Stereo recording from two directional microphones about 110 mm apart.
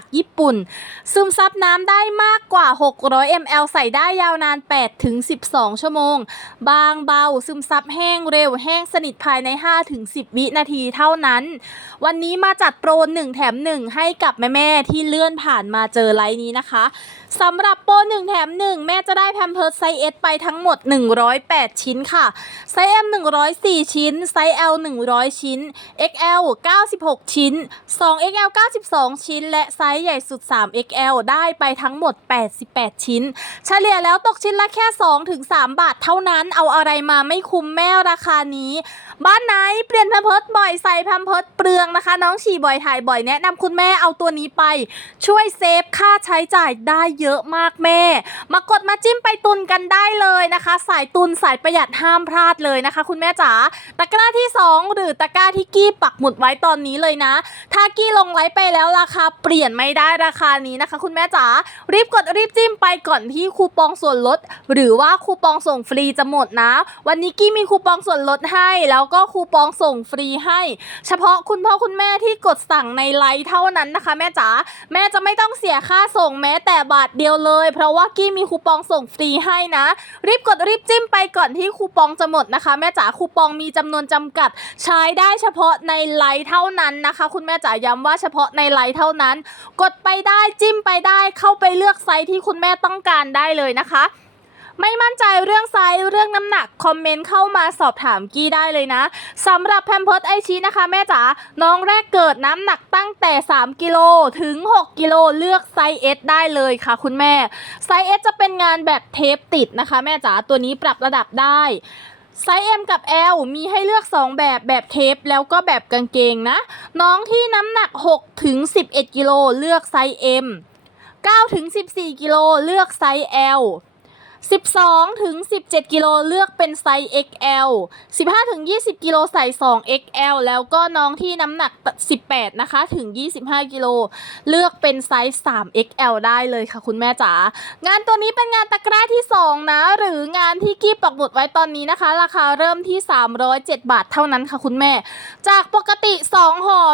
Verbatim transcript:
ญี่ปุ่นซึมซับน้ำได้มากกว่าหกร้อยมิลลิลิตร ใส่ได้ยาวนาน แปดถึงสิบสอง ชั่วโมงบางเบาซึมซับแห้งเร็วแห้งสนิทภายใน ห้าถึงสิบ วินาทีเท่านั้นวันนี้มาจัดโปรหนึ่งแถมหนึ่งให้กับแม่ๆที่เลื่อนผ่านมาเจอไลน์นี้นะคะสำหรับโปรหนึ่งแถมหนึ่งแม่จะได้แพมเพิร์สไซส์ เอส ไปทั้งหมดหนึ่งร้อยแปดชิ้นค่ะไซส์ เอ็ม หนึ่งร้อยสี่ชิ้นไซส์ แอล หนึ่งร้อยชิ้น เอ็กซ์ แอล เก้าสิบหกชิ้น สอง เอ็กซ์ แอล เก้าสิบสองชิ้นและไซส์ใหญ่สุด สาม เอ็กซ์ แอล ได้ไปทั้งหมดแปดสิบแปดชิ้นเฉลี่ยแล้วตกชิ้นละแค่ สองถึงสาม บาทเท่านั้นเอาอะไรมาไม่คุ้มแม่ราคานี้บ้านไหนเปลี่ยนแพมเพิร์สบ่อยใส่แพมเพิร์สเปลืองนะคะน้องฉี่บ่อยถ่ายบ่อยแนะนำคุณแม่เอาตัวนี้ไปช่วยเซฟค่าใช้จ่ายได้เยอะมากแม่มากดมาจิ้มไปตุนกันได้เลยนะคะสายตุนสายประหยัดห้ามพลาดเลยนะคะคุณแม่จ๋าตะกร้าที่สองหรือตะกร้าที่กี้ปักหมุดไว้ตอนนี้เลยนะถ้ากี้ลงไลฟ์ไปแล้วราคาเปลี่ยนไม่ได้ราคานี้นะคะคุณแม่จ๋ารีบกดรีบจิ้มไปก่อนที่คูปองส่วนลดหรือว่าคูปองส่งฟรีจะหมดนะวันนี้กี้มีคูปองส่วนลดให้แล้วก็คูปองส่งฟรีให้เฉพาะคุณพ่อคุณแม่ที่กดสั่งในไลฟ์เท่านั้นนะคะแม่จ๋าแม่จะไม่ต้องเสียค่าส่งแม้แต่บาทเดียวเลยเพราะว่ากี้มีคูปองส่งฟรีให้นะรีบกดรีบจิ้มไปก่อนที่คูปองจะหมดนะคะแม่จ๋าคูปองมีจำนวนจำกัดใช้ได้เฉพาะในไลฟ์เท่านั้นนะคะคุณแม่จ๋าย้ำว่าเฉพาะในไลฟ์เท่านั้นกดไปได้จิ้มไปได้เข้าไปเลือกไซส์ที่คุณแม่ต้องการได้เลยนะคะไม่มั่นใจเรื่องไซส์เรื่องน้ำหนักคอมเมนต์เข้ามาสอบถามกี้ได้เลยนะสำหรับแพมเพิร์สไอชีนะคะแม่จ๋าน้องแรกเกิดน้ำหนักตั้งแต่สามกิโลถึงหกกิโลเลือกไซส์ เอส ได้เลยค่ะคุณแม่ไซส์ เอส จะเป็นงานแบบเทปติดนะคะแม่จ๋าตัวนี้ปรับระดับได้ไซส์ เอ็ม กับ แอล มีให้เลือกสองแบบแบบเทปแล้วก็แบบกางเกงนะน้องที่น้ำหนักหกถึงสิบเอ็ดกิโลเลือกไซส์ เอ็ม เก้าถึงสิบสี่กิโลเลือกไซส์ แอลสิบสองถึงสิบเจ็ดกิโลเลือกเป็นไซส์ เอ็กซ์ แอล สิบห้าถึงยี่สิบกิโลใส่ สอง เอ็กซ์ แอล แล้วก็น้องที่น้ำหนักสิบแปดนะคะถึงยี่สิบห้ากิโลเลือกเป็นไซส์ สาม เอ็กซ์ แอล ได้เลยค่ะคุณแม่จ๋างานตัวนี้เป็นงานตะกร้าที่สองนะหรืองานที่กี้ปักหมุดไว้ตอนนี้นะคะราคาเริ่มที่สามร้อยเจ็ดบาทเท่านั้นค่ะคุณแม่จากปกติสองห่อ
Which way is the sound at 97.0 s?
35° right (ahead or behind).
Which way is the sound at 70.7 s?
35° right (ahead or behind).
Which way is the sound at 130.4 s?
45° right (ahead or behind).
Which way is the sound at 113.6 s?
40° right (ahead or behind).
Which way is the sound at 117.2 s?
40° right (ahead or behind).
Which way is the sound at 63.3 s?
30° right (ahead or behind).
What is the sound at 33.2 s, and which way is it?
Speech, 30° right (ahead or behind).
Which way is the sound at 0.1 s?
35° right (ahead or behind).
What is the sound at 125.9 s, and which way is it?
A woman's voice, 50° right (ahead or behind).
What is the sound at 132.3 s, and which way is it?
A woman's voice, 65° right (ahead or behind).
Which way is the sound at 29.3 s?
45° right (ahead or behind).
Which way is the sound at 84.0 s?
35° right (ahead or behind).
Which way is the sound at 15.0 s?
50° right (ahead or behind).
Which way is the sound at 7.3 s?
30° right (ahead or behind).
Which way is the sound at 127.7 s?
40° right (ahead or behind).